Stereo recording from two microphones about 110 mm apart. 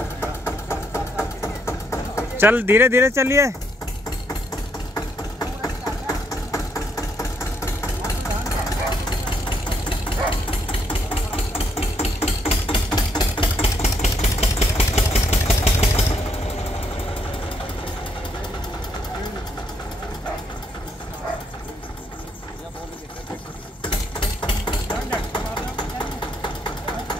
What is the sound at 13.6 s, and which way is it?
Engine, 75° left (ahead or behind).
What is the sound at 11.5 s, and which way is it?
Engine, 65° left (ahead or behind).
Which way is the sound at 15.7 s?
65° left (ahead or behind).